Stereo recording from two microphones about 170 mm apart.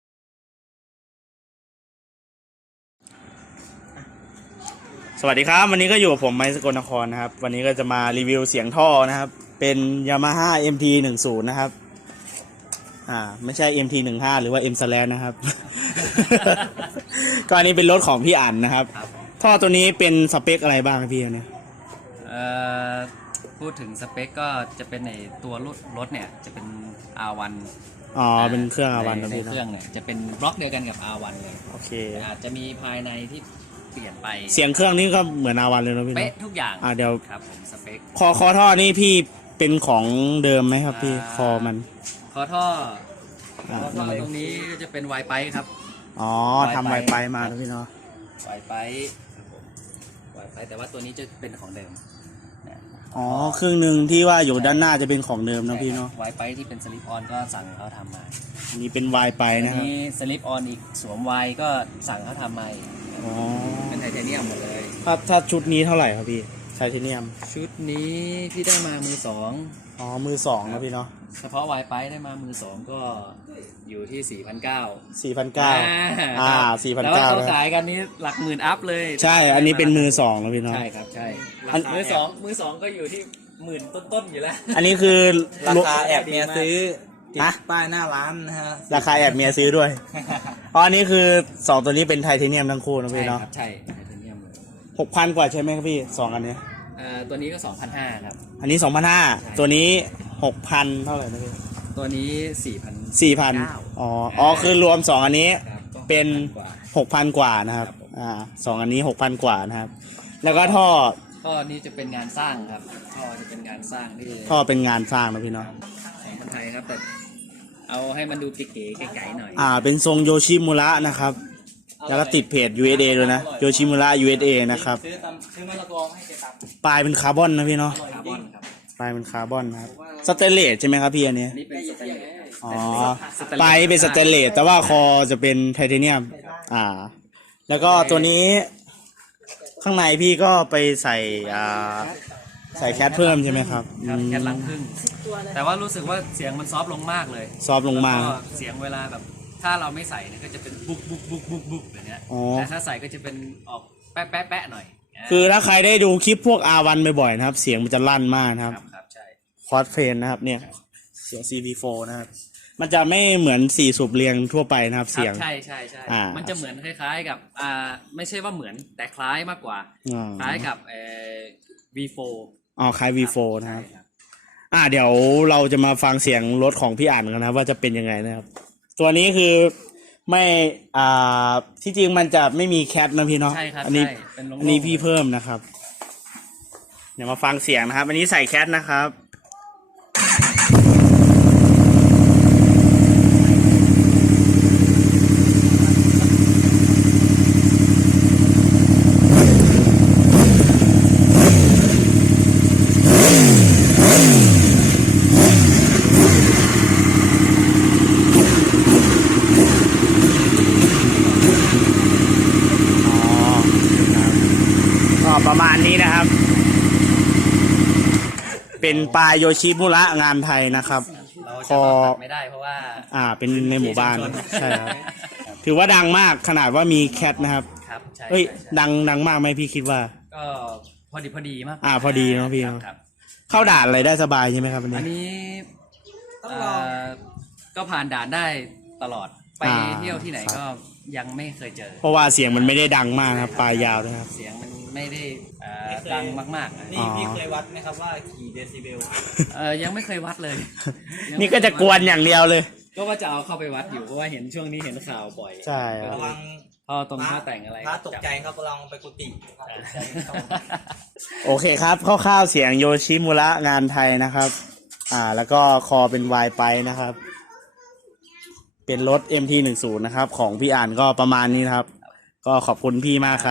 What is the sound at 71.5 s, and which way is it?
Speech, 35° left (ahead or behind).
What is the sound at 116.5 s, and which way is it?
Children playing, 80° left.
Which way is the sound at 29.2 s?
25° left (ahead or behind).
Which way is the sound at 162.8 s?
30° left (ahead or behind).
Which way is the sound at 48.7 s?
55° left (ahead or behind).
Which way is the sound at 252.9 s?
40° left (ahead or behind).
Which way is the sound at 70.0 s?
20° left (ahead or behind).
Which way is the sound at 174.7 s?
55° left (ahead or behind).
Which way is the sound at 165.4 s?
10° left (ahead or behind).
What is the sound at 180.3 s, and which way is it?
Speech, 30° left (ahead or behind).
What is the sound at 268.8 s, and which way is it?
A man's voice, 25° left (ahead or behind).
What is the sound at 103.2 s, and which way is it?
Speech, 35° left (ahead or behind).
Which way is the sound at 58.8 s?
35° left (ahead or behind).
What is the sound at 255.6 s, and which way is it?
Speech, 20° left (ahead or behind).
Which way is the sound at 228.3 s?
35° left (ahead or behind).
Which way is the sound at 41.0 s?
Centre (ahead or behind).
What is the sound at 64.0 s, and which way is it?
Vehicle, 90° left.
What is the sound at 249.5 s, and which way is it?
Speech, 10° left (ahead or behind).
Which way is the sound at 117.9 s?
55° left (ahead or behind).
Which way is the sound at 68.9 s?
65° left (ahead or behind).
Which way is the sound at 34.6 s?
40° left (ahead or behind).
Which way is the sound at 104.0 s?
25° left (ahead or behind).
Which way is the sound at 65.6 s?
50° left (ahead or behind).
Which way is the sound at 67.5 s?
70° left (ahead or behind).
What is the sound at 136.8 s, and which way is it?
Speech, 30° left (ahead or behind).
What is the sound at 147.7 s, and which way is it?
A man's voice, 35° left (ahead or behind).